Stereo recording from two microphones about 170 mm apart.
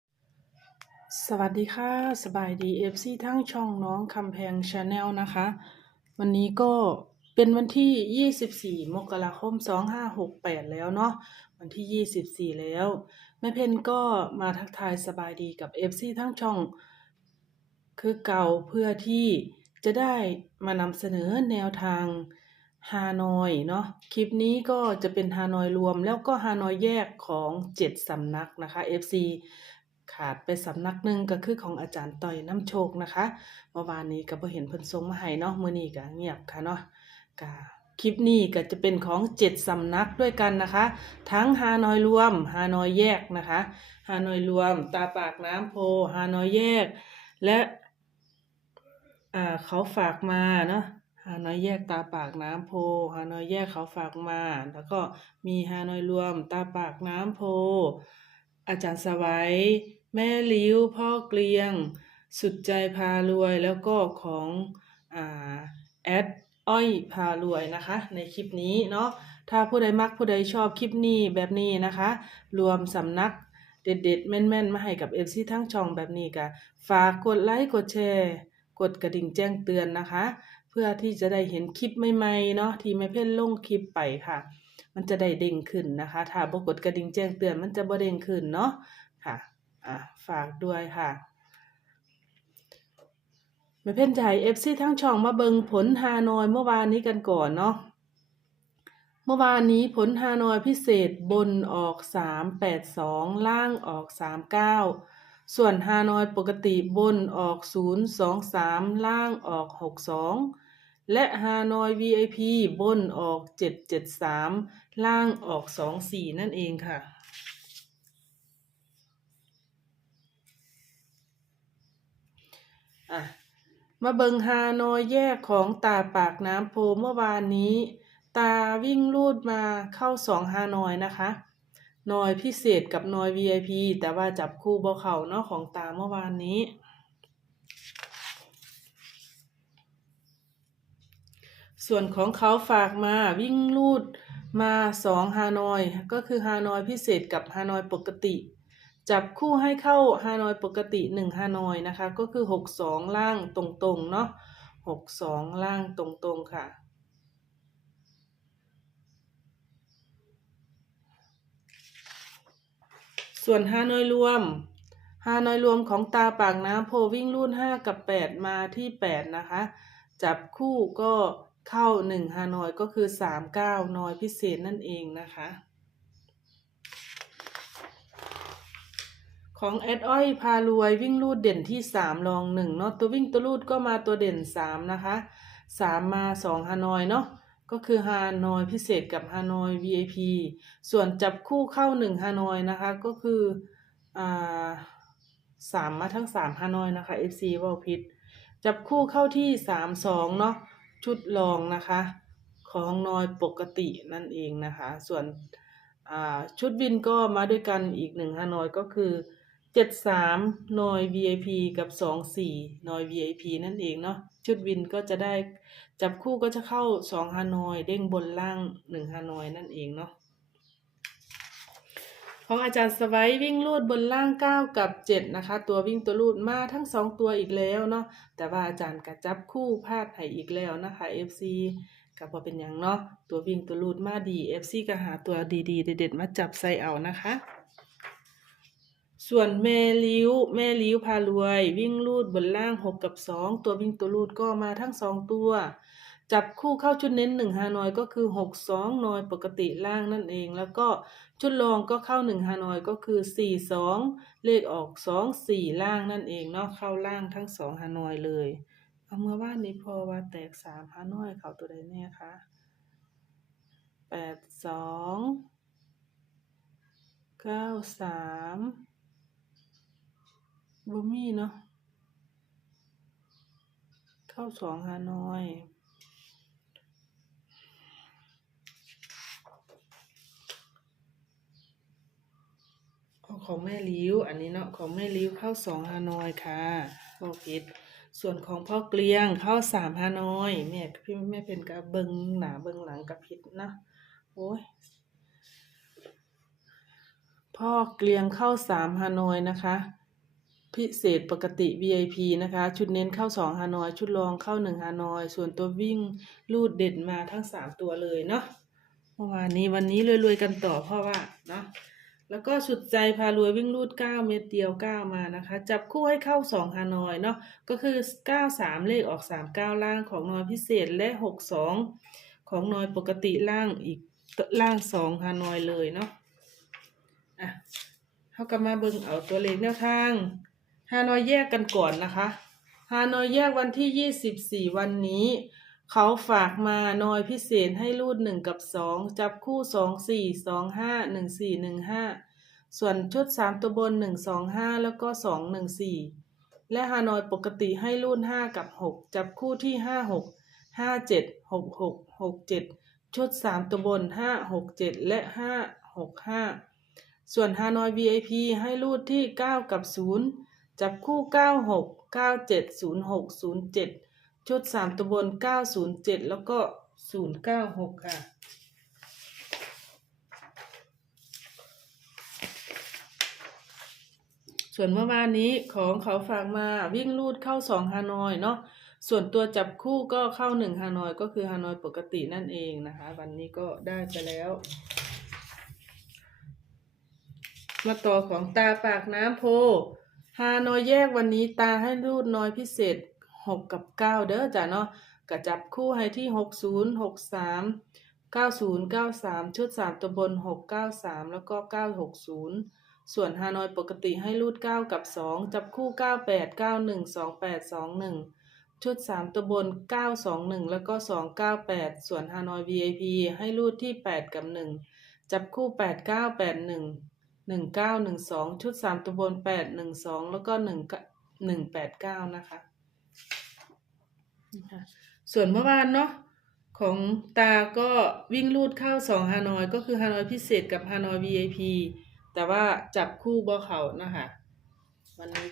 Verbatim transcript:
สวัสดีค่ะสบายดี เอฟ ซี ทั้งช่องน้องคำแพง Channel นะคะวันนี้ก็เป็นวันที่ยี่สิบสี่มกราคมสองห้าหกแปดแล้วเนาะวันที่ยี่สิบสี่แล้วแม่เพนก็มาทักทายสบายดีกับ เอฟ ซี ทั้งช่องคือเก่าเพื่อที่จะได้มานำเสนอแนวทางฮานอยเนาะคลิปนี้ก็จะเป็นฮานอยรวมแล้วก็ฮานอยแยกของเจ็ดสำนักนะคะ เอฟ ซีขาดไปสำนักหนึ่งก็คือของอาจารย์ต่อยน้ำโชคนะคะเมื่อวานนี้ก็บ่เห็นเพิ่นส่งมาให้เนาะมื้อนี้ก็เงียบค่ะเนาะก็คลิปนี้ก็จะเป็นของเจ็ดสำนักด้วยกันนะคะทั้งฮานอยรวมฮานอยแยกนะคะฮานอยรวมตาปากน้ำโพฮานอยแยกและอ่าเขาฝากมาเนาะฮานอยแยกตาปากน้ำโพฮานอยแยกเขาฝากมาแล้วก็มีฮานอยรวมตาปากน้ำโพอาจารย์สวัยแม่ลิ้วพ่อเกลียงสุดใจพารวยแล้วก็ของอ่าแอดอ้อยพารวยนะคะในคลิปนี้เนาะถ้าผู้ใดมักผู้ใดชอบคลิปนี้แบบนี้นะคะรวมสำนักเด็ดๆแม่นๆมาให้กับ เอฟ ซี ทั้งช่องแบบนี้ก็ฝากกดไลค์กดแชร์กดกระดิ่งแจ้งเตือนนะคะเพื่อที่จะได้เห็นคลิปใหม่ๆเนาะที่แม่เพ่นลงคลิปไปค่ะมันจะได้เด้งขึ้นนะคะถ้าบ่กดกระดิ่งแจ้งเตือนมันจะบ่เด้งขึ้นเนาะค่ะอ่ะฝากด้วยค่ะแม่เพ่นจะให้ เอฟ ซี ทั้งช่องมาเบิ่งผลฮานอยเมื่อวานนี้กันก่อนเนาะเมื่อวานนี้ผลฮานอยพิเศษบนออกสามแปดสองล่างออกสามเก้าส่วนฮานอยปกติบนออกศูนย์สองสามล่างออกหกสองและฮานอย วี ไอ พี บนออกเจ็ดเจ็ดสามล่างออกสองสี่นั่นเองค่ะอ่ะมาเบิงฮานอยแยกของตาปากน้ำโพเมื่อวานนี้ตาวิ่งลูดมาเข้าสองฮานอยนะคะนอยพิเศษกับนอย วี ไอ พี แต่ว่าจับคู่บ่เข้าเนาะของตาเมื่อวานนี้ส่วนของเขาฝากมาวิ่งลูดมาสองฮานอยก็คือฮานอยพิเศษกับฮานอยปกติจับคู่ให้เข้าฮานอยปกติหนึ่งฮานอยนะคะก็คือหกสองล่างตรงๆเนาะหกสองล่างตรงๆค่ะส่วนฮานอยรวมฮานอยรวมของตาปากน้ำโพวิ่งลูดห้ากับแปดมาที่แปดนะคะจับคู่ก็เข้าหนึ่งฮานอยก็คือสามเก้านอยพิเศษนั่นเองนะคะของแอดอ้อยพารวยวิ่งลูดเด่นที่สามรองหนึ่งเนาะตัววิ่งตัวลูดก็มาตัวเด่นสามนะคะสามมาสองฮานอยเนาะก็คือฮานอยพิเศษกับฮานอย วี ไอ พี ส่วนจับคู่เข้าหนึ่งฮานอยนะคะก็คืออ่าสามมาทั้งสามฮานอยนะคะ เอฟ ซี ว่าผิดจับคู่เข้าที่สามสองเนาะชุดรองนะคะของนอยปกตินั่นเองนะคะส่วนอ่าชุดวินก็มาด้วยกันอีกหนึ่งฮานอยก็คือเจ็ดสามนอย วี ไอ พี กับสองสี่นอย วี ไอ พี นั่นเองเนาะชุดวินก็จะได้จับคู่ก็จะเข้าสองฮานอยเด้งบนล่างหนึ่งฮานอยนั่นเองเนาะ ของอาจารย์สวัยวิ่งลูดบนล่างเก้ากับเจ็ดนะคะตัววิ่งตัวลูดมาทั้งสองตัวอีกแล้วเนาะแต่ว่าอาจารย์ก็จับคู่พลาดให้อีกแล้วนะคะ เอฟ ซี ก็บ่เป็นหยังเนาะตัววิ่งตัวลูดมาดี เอฟ ซี ก็หาตัวดีๆเด็ดๆมาจับใส่เอานะคะส่วนแม่ลิ้วแม่ลิ้วพารวยวิ่งลูดบนล่างหกกับสองตัววิ่งตัวลูดก็มาทั้งสองตัวจับคู่เข้าชุดเน้นหนึ่งฮานอยก็คือหกสองนอยปกติล่างนั่นเองแล้วก็ชุดรองก็เข้าหนึ่งฮานอยก็คือสี่สองเลขออกสองสี่ล่างนั่นเองเนาะเข้าล่างทั้งสองฮานอยเลยเอาเมื่อวานนี้พอว่าแตกสามฮานอยเข้าตัวใดแน่คะแปดสองเก้าสามบ่มีเนาะเข้าสองฮานอยของแม่ลิ้วอันนี้เนาะของแม่ลิ้วเข้าสองฮานอยค่ะบ่ผิดส่วนของพ่อเกลียงเข้าสามฮานอยแม่พี่แม่เป็นกะเบิ่งหน้าเบิ่งหลังกะผิดนะโอ้ยพ่อเกลียงเข้าสามฮานอยนะคะพิเศษปกติ วี ไอ พี นะคะชุดเน้นเข้าสองฮานอยชุดรองเข้าหนึ่งฮานอยส่วนตัววิ่งลูดเด่นมาทั้งสามตัวเลยเนาะเมื่อวานนี้วันนี้รวยๆกันต่อเพราะว่าเนาะแล้วก็สุดใจพารวยวิ่งลูดเก้าเม็ดเดียวเก้ามานะคะจับคู่ให้เข้าสองฮานอยเนาะก็คือเก้าสามเลขออกสามเก้าล่างของนอยพิเศษและหกสองของนอยปกติล่างอีกล่างสองฮานอยเลยเนาะอ่ะเฮาก็มาเบิ่งเอาตัวเลขแนวทางฮานอยแยกกันก่อนนะคะฮานอยแยกวันที่ยี่สิบสี่วันนี้เขาฝากมานอยพิเศษให้รูดหนึ่งกับสองจับคู่สองสี่สองห้าหนึ่งสี่หนึ่งห้าส่วนชุดสามตัวบนหนึ่งสองห้าแล้วก็สองหนึ่งสี่และฮานอยปกติให้รูดห้ากับหกจับคู่ที่ห้าหกห้าเจ็ดหกหกหกเจ็ดชุดสามตัวบนห้าหกเจ็ดและห้าหกห้าส่วนฮานอย วี ไอ พี ให้รูดที่เก้ากับศูนย์จับคู่เก้าหกเก้าเจ็ดศูนย์หกศูนย์เจ็ดชุดสามตัวบนเก้าศูนย์เจ็ดแล้วก็ศูนย์เก้าหกค่ะส่วนเมื่อวานนี้ของเขาฝากมาวิ่งลูดเข้าสองฮานอยเนาะส่วนตัวจับคู่ก็เข้าหนึ่งฮานอยก็คือฮานอยปกตินั่นเองนะคะวันนี้ก็ได้ไปแล้วมาต่อของตาปากน้ำโพฮานอยแยกวันนี้ตาให้รูดน้อยพิเศษหกกับเก้าเด้อจ้ะเนาะก็จับคู่ให้ที่หกศูนย์ หกสาม เก้าศูนย์ เก้าสามชุดสามตัวบนหกเก้าสามแล้วก็เก้าหกศูนย์ส่วนฮานอยปกติให้รูดเก้ากับสองจับคู่เก้าแปด เก้าหนึ่ง สองแปด สองหนึ่งชุดสามตัวบนเก้าสองหนึ่งแล้วก็สองเก้าแปดส่วนฮานอย วี ไอ พี ให้รูดที่แปดกับหนึ่งจับคู่แปดเก้าแปดหนึ่ง หนึ่งเก้าหนึ่งสองชุดสามตัวบนแปดหนึ่งสองแล้วก็หนึ่ง หนึ่งแปดเก้านะคะส่วนเมื่อวานเนาะของตาก็วิ่งลูดเข้าสองฮานอยก็คือฮานอยพิเศษกับฮานอย วี ไอ พี แต่ว่าจับคู่บ่เข้านะคะวันนี้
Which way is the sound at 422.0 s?
25° right (ahead or behind).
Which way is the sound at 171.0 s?
20° right (ahead or behind).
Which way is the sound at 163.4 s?
40° right (ahead or behind).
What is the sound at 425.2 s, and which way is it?
A woman's voice, 50° right (ahead or behind).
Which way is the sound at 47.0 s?
35° right (ahead or behind).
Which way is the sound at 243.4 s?
25° right (ahead or behind).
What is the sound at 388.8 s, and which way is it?
Speech, 70° right (ahead or behind).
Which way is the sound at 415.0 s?
25° right (ahead or behind).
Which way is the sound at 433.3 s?
45° right (ahead or behind).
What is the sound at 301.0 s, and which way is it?
Speech, 25° right (ahead or behind).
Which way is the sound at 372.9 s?
Centre (ahead or behind).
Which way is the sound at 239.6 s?
35° right (ahead or behind).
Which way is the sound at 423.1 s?
Centre (ahead or behind).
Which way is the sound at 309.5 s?
50° right (ahead or behind).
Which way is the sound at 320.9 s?
45° right (ahead or behind).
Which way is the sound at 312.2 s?
50° right (ahead or behind).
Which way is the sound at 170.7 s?
Centre (ahead or behind).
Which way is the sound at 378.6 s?
30° right (ahead or behind).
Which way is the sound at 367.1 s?
50° right (ahead or behind).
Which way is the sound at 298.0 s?
25° right (ahead or behind).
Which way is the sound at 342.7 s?
Centre (ahead or behind).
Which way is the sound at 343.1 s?
20° right (ahead or behind).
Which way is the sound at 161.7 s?
Centre (ahead or behind).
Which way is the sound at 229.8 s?
25° right (ahead or behind).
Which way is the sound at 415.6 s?
25° right (ahead or behind).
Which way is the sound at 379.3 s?
30° right (ahead or behind).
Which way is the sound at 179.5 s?
35° right (ahead or behind).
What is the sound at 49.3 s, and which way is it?
Speech, 45° right (ahead or behind).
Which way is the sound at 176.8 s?
Centre (ahead or behind).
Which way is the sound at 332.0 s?
30° right (ahead or behind).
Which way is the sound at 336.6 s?
25° right (ahead or behind).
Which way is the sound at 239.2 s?
40° right (ahead or behind).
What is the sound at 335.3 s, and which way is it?
Speech, centre (ahead or behind).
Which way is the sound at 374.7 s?
55° right (ahead or behind).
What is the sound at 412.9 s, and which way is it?
A woman's voice, 25° right (ahead or behind).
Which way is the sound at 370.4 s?
Centre (ahead or behind).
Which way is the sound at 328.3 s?
50° right (ahead or behind).